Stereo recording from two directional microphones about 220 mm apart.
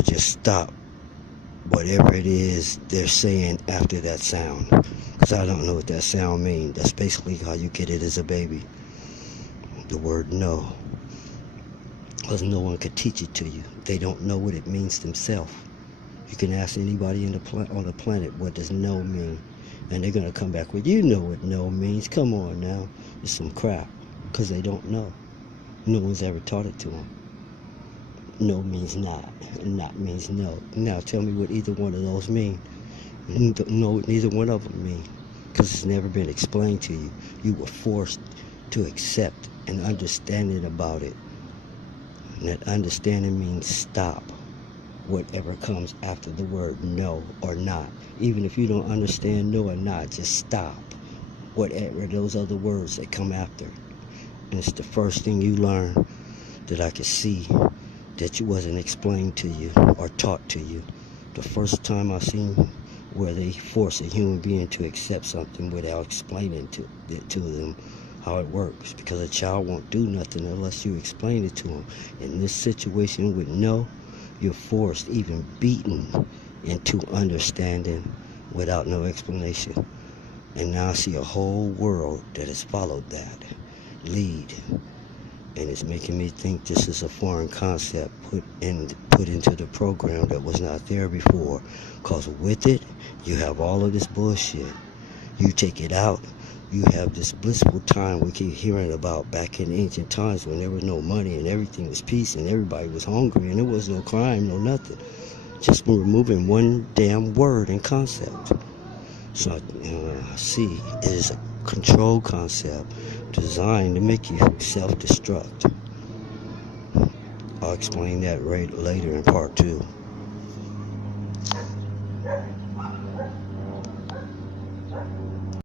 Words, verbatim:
just stop whatever it is they're saying after that sound, because I don't know what that sound means. That's basically how you get it as a baby, the word no, because no one could teach it to you. They don't know what it means themselves. You can ask anybody in the pla on the planet, what does no mean, and they're going to come back with, you know what no means. Come on now, it's some crap, because they don't know. No one's ever taught it to them. No means not, and not means no. Now tell me what either one of those mean. No, neither one of them mean, because it's never been explained to you. You were forced to accept an understanding about it. And that understanding means stop whatever comes after the word no or not. Even if you don't understand no or not, just stop whatever those other words that come after. And it's the first thing you learn that I could see that you wasn't explained to you or taught to you. The first time I seen where they force a human being to accept something without explaining to, to them how it works, because a child won't do nothing unless you explain it to them. In this situation with no, you're forced, even beaten into understanding without no explanation. And now I see a whole world that has followed that lead, and it's making me think this is a foreign concept put in put into the program that was not there before, because with it you have all of this bullshit. You take it out, you have this blissful time we keep hearing about back in ancient times when there was no money and everything was peace and everybody was hungry and there was no crime, no nothing, just removing one damn word and concept. So uh, see, it is a control concept designed to make you self-destruct. I'll explain that right later in part two.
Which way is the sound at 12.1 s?
35° left (ahead or behind).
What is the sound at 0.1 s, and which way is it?
A man's voice, 35° left (ahead or behind).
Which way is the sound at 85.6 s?
30° left (ahead or behind).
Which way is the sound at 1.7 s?
35° left (ahead or behind).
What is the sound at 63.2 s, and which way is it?
Speech, 30° left (ahead or behind).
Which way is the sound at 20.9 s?
35° left (ahead or behind).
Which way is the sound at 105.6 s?
35° left (ahead or behind).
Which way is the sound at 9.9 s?
35° left (ahead or behind).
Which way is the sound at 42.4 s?
35° left (ahead or behind).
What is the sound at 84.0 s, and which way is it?
Speech, 35° left (ahead or behind).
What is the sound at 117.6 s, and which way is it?
Speech, 30° left (ahead or behind).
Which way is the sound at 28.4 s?
30° left (ahead or behind).